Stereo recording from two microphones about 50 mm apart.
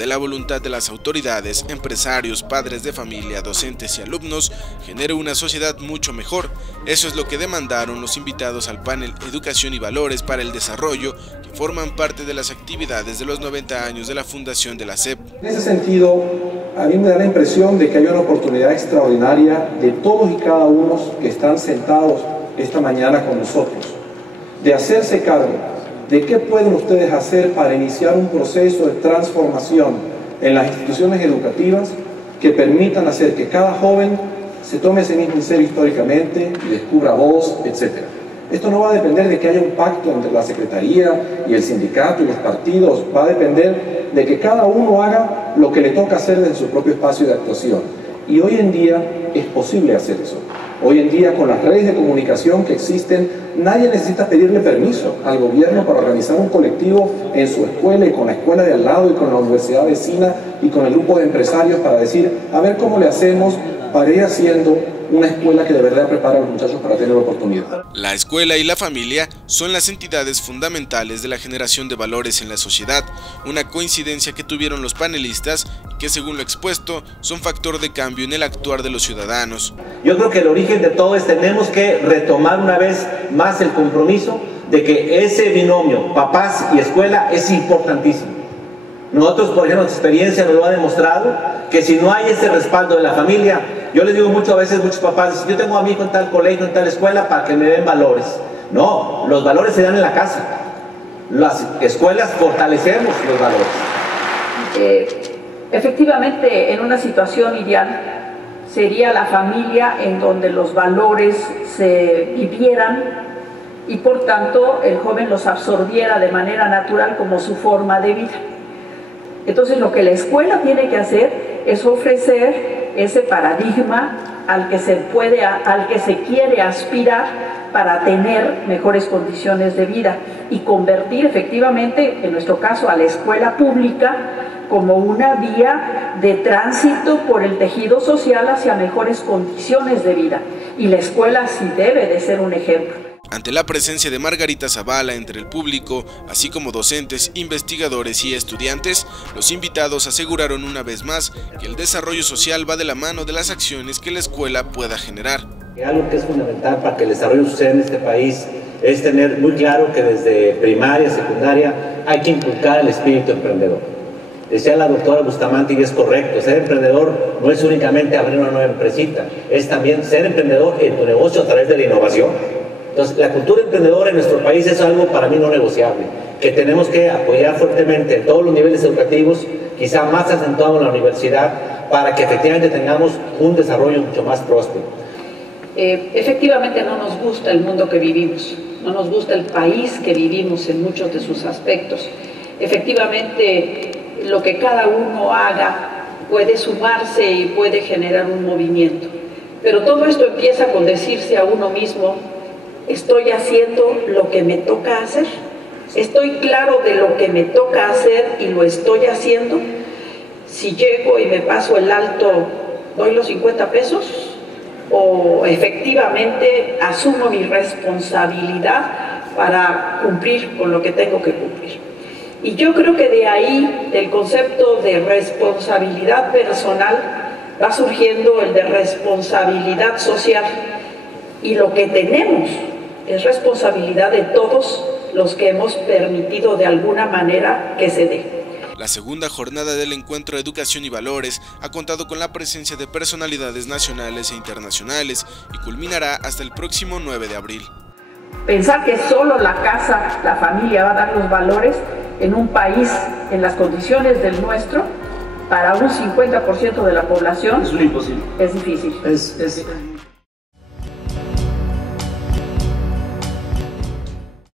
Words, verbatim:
de la voluntad de las autoridades, empresarios, padres de familia, docentes y alumnos, genere una sociedad mucho mejor. Eso es lo que demandaron los invitados al panel Educación y Valores para el Desarrollo, que forman parte de las actividades de los noventa años de la fundación de la S E P. En ese sentido, a mí me da la impresión de que hay una oportunidad extraordinaria de todos y cada uno que están sentados esta mañana con nosotros, de hacerse cargo de qué pueden ustedes hacer para iniciar un proceso de transformación en las instituciones educativas que permitan hacer que cada joven se tome a sí mismo en serio históricamente y descubra voz, etcétera. Esto no va a depender de que haya un pacto entre la Secretaría y el sindicato y los partidos, va a depender de que cada uno haga lo que le toca hacer desde su propio espacio de actuación. Y hoy en día es posible hacer eso. Hoy en día, con las redes de comunicación que existen, nadie necesita pedirle permiso al gobierno para organizar un colectivo en su escuela y con la escuela de al lado y con la universidad vecina y con el grupo de empresarios para decir, a ver cómo le hacemos para ir haciendo una escuela que de verdad prepara a los muchachos para tener oportunidad. La escuela y la familia son las entidades fundamentales de la generación de valores en la sociedad, una coincidencia que tuvieron los panelistas y que, según lo expuesto, son factor de cambio en el actuar de los ciudadanos. Yo creo que el origen de todo es tenemos que retomar una vez más el compromiso de que ese binomio papás y escuela es importantísimo. Nosotros, por ejemplo, nuestra experiencia nos lo ha demostrado que si no hay ese respaldo de la familia, yo les digo muchas veces, muchos papás dicen, yo tengo a mi hijo en tal colegio, en tal escuela, para que me den valores. No, los valores se dan en la casa. Las escuelas fortalecemos los valores. Eh, efectivamente, en una situación ideal, sería la familia en donde los valores se vivieran y por tanto el joven los absorbiera de manera natural como su forma de vida. Entonces lo que la escuela tiene que hacer es ofrecer ese paradigma al que se puede, al que se quiere aspirar para tener mejores condiciones de vida y convertir efectivamente, en nuestro caso, a la escuela pública como una vía de tránsito por el tejido social hacia mejores condiciones de vida. Y la escuela sí debe de ser un ejemplo. Ante la presencia de Margarita Zavala entre el público, así como docentes, investigadores y estudiantes, los invitados aseguraron una vez más que el desarrollo social va de la mano de las acciones que la escuela pueda generar. Algo que es fundamental para que el desarrollo suceda en este país es tener muy claro que desde primaria, secundaria, hay que inculcar el espíritu emprendedor. Decía la doctora Bustamante, y es correcto, ser emprendedor no es únicamente abrir una nueva empresita, es también ser emprendedor en tu negocio a través de la innovación. Entonces, la cultura emprendedora en nuestro país es algo para mí no negociable, que tenemos que apoyar fuertemente en todos los niveles educativos, quizá más acentuado en la universidad, para que efectivamente tengamos un desarrollo mucho más próspero. Eh, efectivamente no nos gusta el mundo que vivimos, no nos gusta el país que vivimos en muchos de sus aspectos. Efectivamente, lo que cada uno haga puede sumarse y puede generar un movimiento, pero todo esto empieza con decirse a uno mismo: estoy haciendo lo que me toca hacer, estoy claro de lo que me toca hacer y lo estoy haciendo. Si llego y me paso el alto, ¿doy los cincuenta pesos? ¿O efectivamente asumo mi responsabilidad para cumplir con lo que tengo que cumplir? Y yo creo que de ahí, del concepto de responsabilidad personal, va surgiendo el de responsabilidad social. Y lo que tenemos es responsabilidad de todos los que hemos permitido de alguna manera que se dé. La segunda jornada del encuentro Educación y Valores ha contado con la presencia de personalidades nacionales e internacionales y culminará hasta el próximo nueve de abril. Pensar que solo la casa, la familia va a dar los valores en un país en las condiciones del nuestro para un cincuenta por ciento de la población es imposible. Es difícil. Es, es...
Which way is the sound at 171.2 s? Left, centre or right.
Centre.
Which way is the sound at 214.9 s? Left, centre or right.
Left.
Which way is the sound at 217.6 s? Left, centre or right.
Centre.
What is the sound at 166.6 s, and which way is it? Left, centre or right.
A man's voice, centre.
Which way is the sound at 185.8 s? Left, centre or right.
Left.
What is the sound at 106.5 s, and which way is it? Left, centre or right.
A man's voice, centre.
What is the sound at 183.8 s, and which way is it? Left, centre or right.
A man's voice, left.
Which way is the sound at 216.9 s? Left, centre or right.
Centre.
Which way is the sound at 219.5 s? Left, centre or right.
Centre.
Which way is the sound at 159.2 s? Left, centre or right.
Centre.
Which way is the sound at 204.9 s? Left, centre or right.
Centre.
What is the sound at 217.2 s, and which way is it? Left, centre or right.
A man's voice, centre.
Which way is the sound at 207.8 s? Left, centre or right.
Centre.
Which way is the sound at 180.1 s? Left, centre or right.
Centre.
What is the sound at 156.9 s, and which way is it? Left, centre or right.
A man's voice, centre.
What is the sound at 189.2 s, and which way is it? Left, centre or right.
A man's voice, left.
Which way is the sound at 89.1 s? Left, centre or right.
Centre.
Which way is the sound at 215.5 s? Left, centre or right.
Centre.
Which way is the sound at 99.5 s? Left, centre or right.
Left.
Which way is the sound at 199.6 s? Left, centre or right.
Left.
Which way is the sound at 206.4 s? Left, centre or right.
Left.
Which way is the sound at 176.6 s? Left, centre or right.
Centre.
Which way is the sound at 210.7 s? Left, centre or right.
Centre.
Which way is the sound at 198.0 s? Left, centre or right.
Left.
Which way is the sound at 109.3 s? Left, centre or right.
Left.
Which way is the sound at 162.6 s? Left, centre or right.
Centre.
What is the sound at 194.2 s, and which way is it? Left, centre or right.
A man's voice, left.